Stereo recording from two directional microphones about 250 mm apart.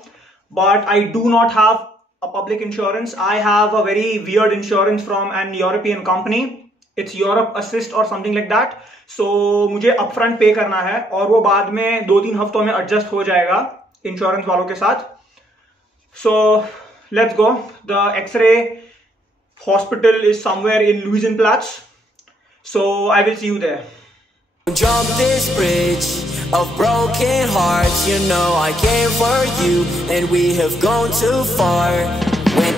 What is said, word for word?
but I do not have a public insurance. I have a very weird insurance from an European company. It's Europe Assist or something like that. So मुझे upfront pay करना है और वो बाद में दो तीन हफ्तों में adjust हो जाएगा insurance वालों के साथ. So let's go. The X-ray hospital is somewhere in Luisenplatz. So I will see you there. Jump this bridge of broken hearts. You know I came for you and we have gone too far. When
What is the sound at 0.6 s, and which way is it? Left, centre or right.
Speech, centre.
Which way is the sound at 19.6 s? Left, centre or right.
Centre.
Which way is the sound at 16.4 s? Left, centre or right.
Centre.